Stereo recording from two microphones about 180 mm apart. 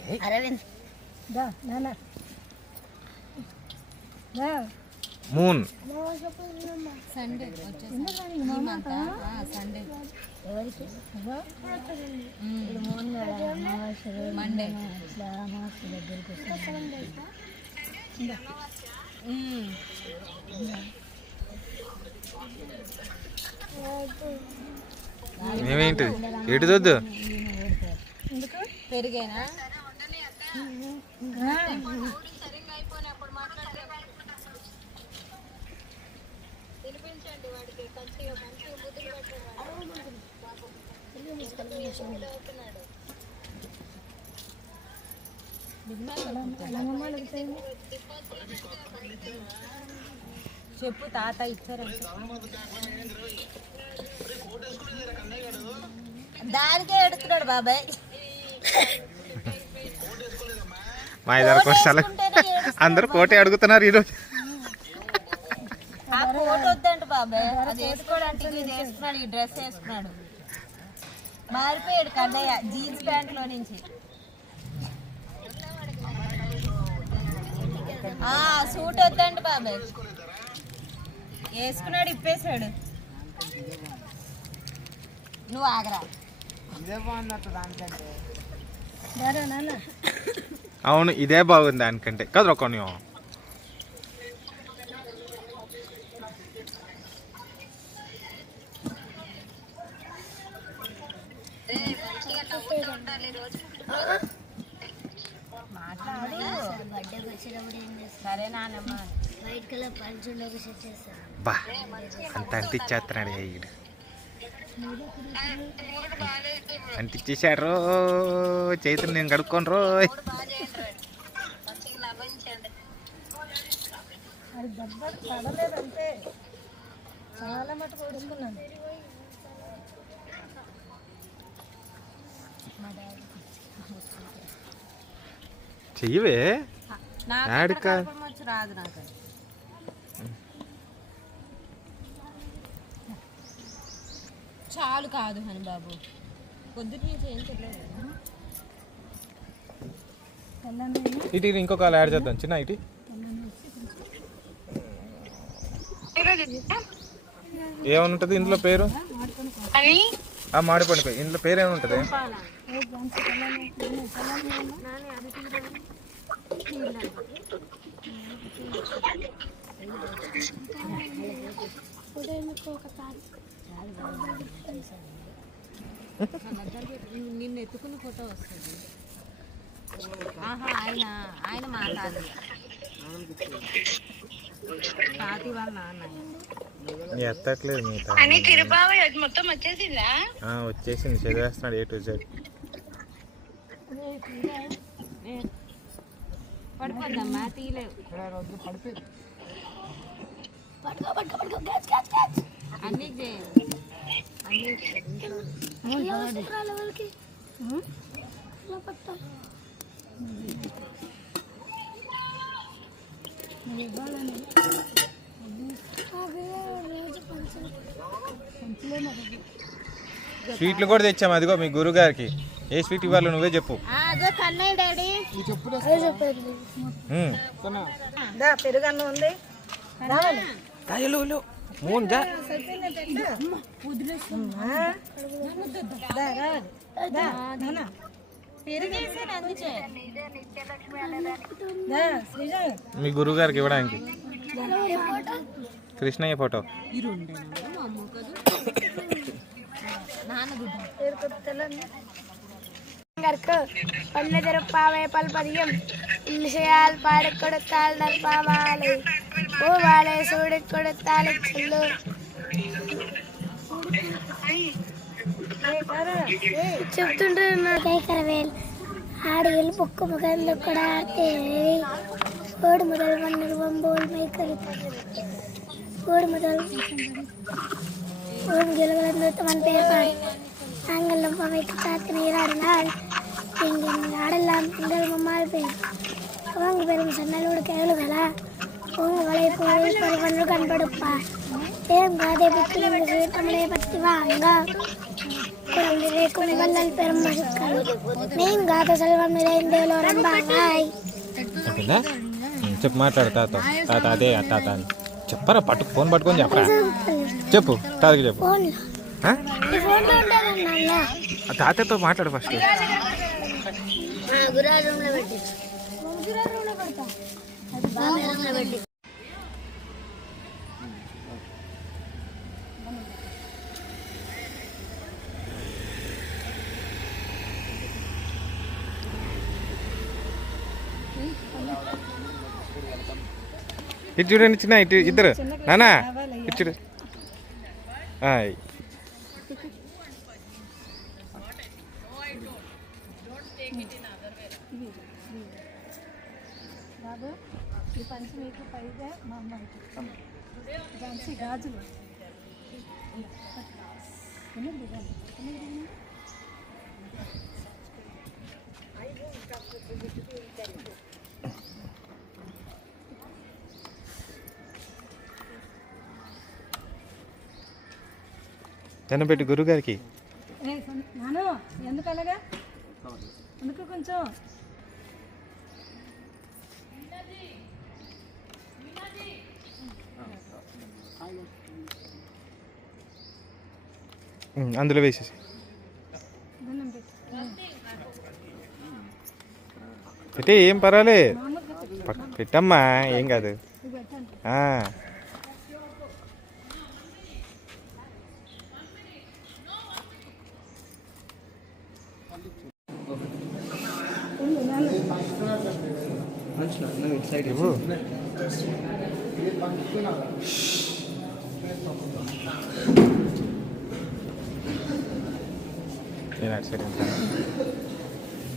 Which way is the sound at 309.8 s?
35° left (ahead or behind).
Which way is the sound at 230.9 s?
10° left (ahead or behind).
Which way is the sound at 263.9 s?
10° left (ahead or behind).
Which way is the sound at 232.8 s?
55° right (ahead or behind).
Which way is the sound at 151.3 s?
30° right (ahead or behind).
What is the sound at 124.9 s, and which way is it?
Speech, 20° left (ahead or behind).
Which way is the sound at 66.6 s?
15° right (ahead or behind).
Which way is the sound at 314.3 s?
50° left (ahead or behind).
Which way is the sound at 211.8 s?
25° right (ahead or behind).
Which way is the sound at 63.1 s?
Centre (ahead or behind).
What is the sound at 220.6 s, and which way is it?
Speech, centre (ahead or behind).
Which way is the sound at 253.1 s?
5° left (ahead or behind).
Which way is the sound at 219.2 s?
35° right (ahead or behind).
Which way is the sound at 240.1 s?
15° right (ahead or behind).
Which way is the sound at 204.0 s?
30° right (ahead or behind).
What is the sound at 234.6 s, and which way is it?
Speech, 15° right (ahead or behind).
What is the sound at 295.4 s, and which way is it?
Music, centre (ahead or behind).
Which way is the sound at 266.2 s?
10° left (ahead or behind).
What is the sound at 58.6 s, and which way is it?
Speech, 90° left.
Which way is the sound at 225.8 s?
55° left (ahead or behind).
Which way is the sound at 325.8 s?
70° left (ahead or behind).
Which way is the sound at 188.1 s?
50° right (ahead or behind).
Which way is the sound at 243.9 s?
85° right.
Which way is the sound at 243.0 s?
5° right (ahead or behind).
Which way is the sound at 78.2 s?
15° right (ahead or behind).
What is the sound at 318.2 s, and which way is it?
Speech, 40° left (ahead or behind).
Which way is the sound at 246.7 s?
80° right.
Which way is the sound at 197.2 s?
5° right (ahead or behind).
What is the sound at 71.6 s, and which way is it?
A child's voice, 10° right (ahead or behind).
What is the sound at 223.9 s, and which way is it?
A child's voice, 15° right (ahead or behind).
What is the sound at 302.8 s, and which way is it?
Speech, 35° right (ahead or behind).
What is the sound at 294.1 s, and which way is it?
A child's voice, 10° right (ahead or behind).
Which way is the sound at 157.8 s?
15° right (ahead or behind).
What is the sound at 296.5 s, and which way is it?
A child's voice, 20° left (ahead or behind).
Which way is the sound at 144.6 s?
25° right (ahead or behind).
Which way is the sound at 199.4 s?
25° right (ahead or behind).